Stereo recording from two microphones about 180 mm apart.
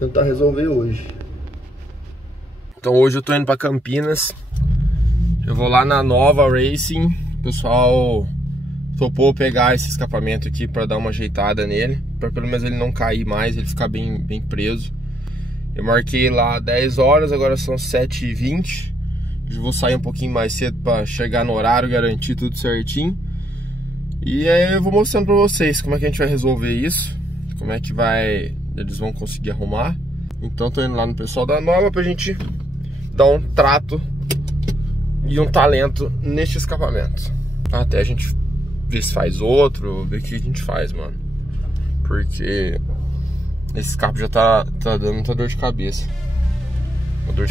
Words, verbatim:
Tentar resolver hoje. Então hoje eu tô indo pra Campinas. Eu vou lá na Nova Racing. O pessoal topou pegar esse escapamento aqui pra dar uma ajeitada nele, pra pelo menos ele não cair mais, ele ficar bem, bem preso. Eu marquei lá dez horas, agora são sete e vinte. Eu vou sair um pouquinho mais cedo pra chegar no horário, garantir tudo certinho. E aí eu vou mostrando pra vocês como é que a gente vai resolver isso, como é que vai, eles vão conseguir arrumar. Então tô indo lá no pessoal da Nova pra gente dar um trato e um talento neste escapamento. Até a gente ver se faz outro, ver o que a gente faz, mano. Porque esse escape já tá, tá dando muita dor de cabeça. Uma dor de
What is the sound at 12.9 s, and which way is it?
Speech, 5° left (ahead or behind).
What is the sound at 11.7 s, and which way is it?
Speech, 60° right (ahead or behind).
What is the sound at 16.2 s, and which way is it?
Speech, 60° right (ahead or behind).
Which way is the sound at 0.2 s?
35° left (ahead or behind).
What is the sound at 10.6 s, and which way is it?
Speech, 5° left (ahead or behind).